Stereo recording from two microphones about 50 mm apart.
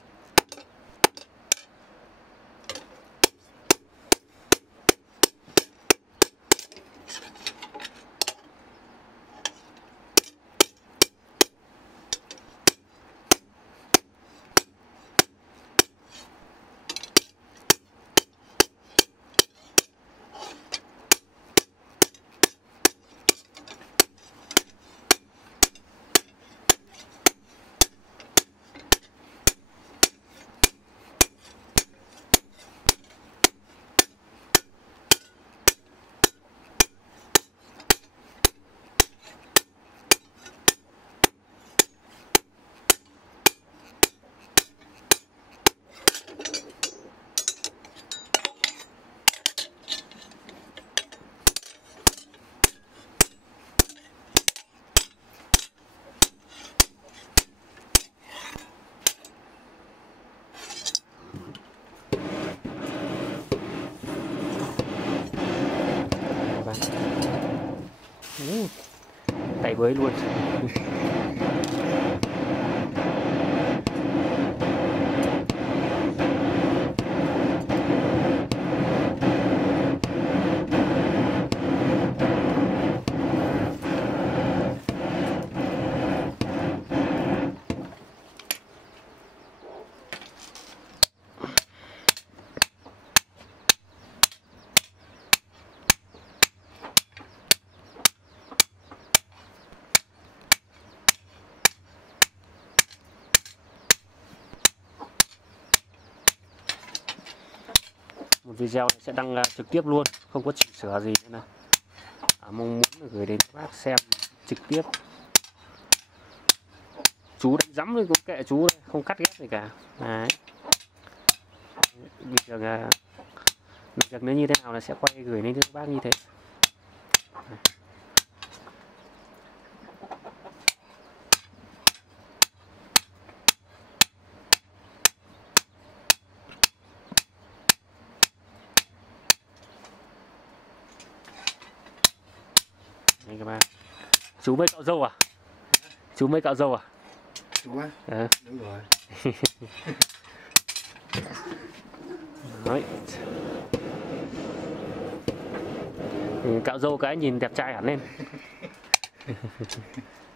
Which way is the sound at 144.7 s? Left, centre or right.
Centre.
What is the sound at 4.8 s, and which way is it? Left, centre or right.
Hammer, centre.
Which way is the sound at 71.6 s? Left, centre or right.
Centre.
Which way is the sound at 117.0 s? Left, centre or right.
Centre.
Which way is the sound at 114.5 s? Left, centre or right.
Centre.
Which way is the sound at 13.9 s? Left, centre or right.
Centre.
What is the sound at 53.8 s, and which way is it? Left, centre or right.
Cap gun, centre.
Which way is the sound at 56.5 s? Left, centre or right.
Centre.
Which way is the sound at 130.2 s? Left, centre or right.
Right.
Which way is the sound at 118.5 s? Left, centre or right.
Centre.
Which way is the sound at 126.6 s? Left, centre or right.
Centre.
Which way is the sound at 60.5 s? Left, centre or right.
Centre.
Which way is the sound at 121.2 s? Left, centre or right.
Right.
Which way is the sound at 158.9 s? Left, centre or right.
Centre.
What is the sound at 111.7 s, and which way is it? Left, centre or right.
Cap gun, centre.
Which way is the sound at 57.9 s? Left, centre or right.
Centre.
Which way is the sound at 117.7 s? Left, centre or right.
Centre.